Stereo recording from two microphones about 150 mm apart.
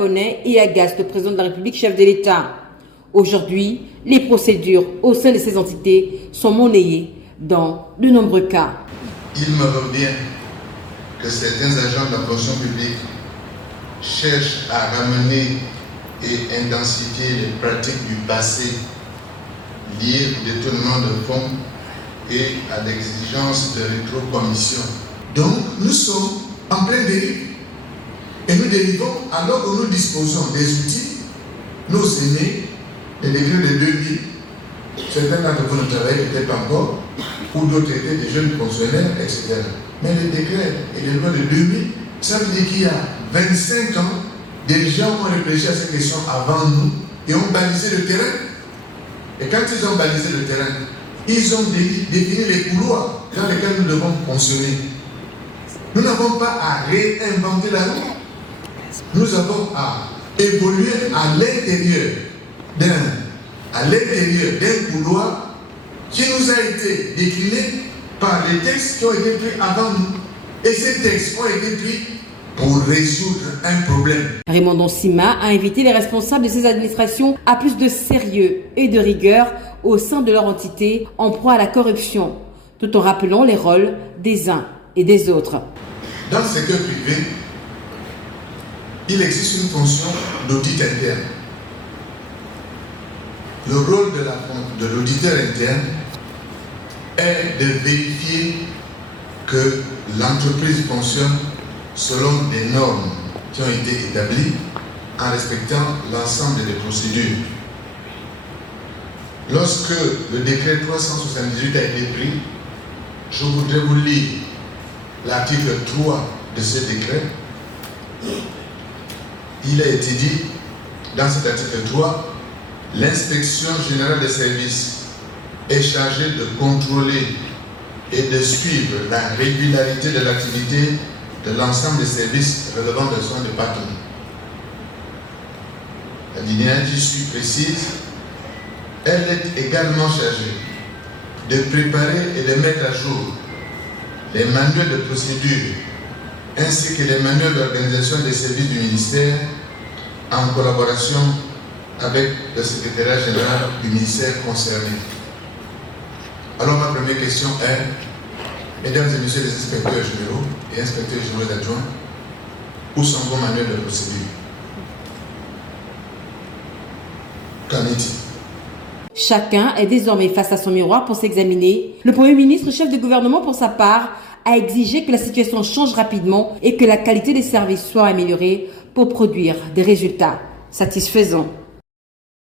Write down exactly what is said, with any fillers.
et agace le président de la République, chef de l'État. Aujourd'hui, les procédures au sein de ces entités sont monnayées dans de nombreux cas. Il me revient que certains agents de la fonction publique cherchent à ramener et intensifier les pratiques du passé liées au détournement de fonds et à l'exigence de rétrocommission. Donc, nous sommes en pleine dérive et nous dérivons alors que nous disposons des outils, nos aînés, les décrets de deux mille, certains d'entre vous ne travaillaient peut-être pas encore, ou d'autres étaient des jeunes fonctionnaires, et cetera. Mais les décrets et les lois de deux mille, ça veut dire qu'il y a vingt-cinq ans, des gens ont réfléchi à cette question avant nous et ont balisé le terrain. Et quand ils ont balisé le terrain, ils ont défini les couloirs dans lesquels nous devons fonctionner. Nous n'avons pas à réinventer la roue. Nous avons à évoluer à l'intérieur d'un à l'intérieur d'un couloir qui nous a été décliné par les textes qui ont été pris avant nous. Et ces textes ont été pris pour résoudre un problème. Raymond Donsima a invité les responsables de ces administrations à plus de sérieux et de rigueur au sein de leur entité en proie à la corruption, tout en rappelant les rôles des uns et des autres. Dans le secteur privé, il existe une fonction d'audit interne. Le rôle de, la, de l'auditeur interne est de vérifier que l'entreprise fonctionne selon des normes qui ont été établies en respectant l'ensemble des procédures. Lorsque le décret trois cent soixante-dix-huit a été pris, je voudrais vous lire l'article trois de ce décret. Il a été dit dans cet article trois, l'inspection générale des services est chargée de contrôler et de suivre la régularité de l'activité de l'ensemble des services relevant de son département. La ligne qui suit précise, elle est également chargée de préparer et de mettre à jour les manuels de procédure ainsi que les manuels d'organisation des services du ministère en collaboration avec le secrétariat général du ministère concerné. Alors ma première question est, mesdames et messieurs les inspecteurs généraux et inspecteurs généraux adjoints, où sont vos manuels de procédure? Qu'en est-il? Chacun est désormais face à son miroir pour s'examiner. Le Premier ministre, chef de gouvernement pour sa part, a exigé que la situation change rapidement et que la qualité des services soit améliorée pour produire des résultats satisfaisants.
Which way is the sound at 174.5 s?
70° right (ahead or behind).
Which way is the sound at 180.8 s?
60° right (ahead or behind).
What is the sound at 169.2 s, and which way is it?
A woman's voice, 75° right (ahead or behind).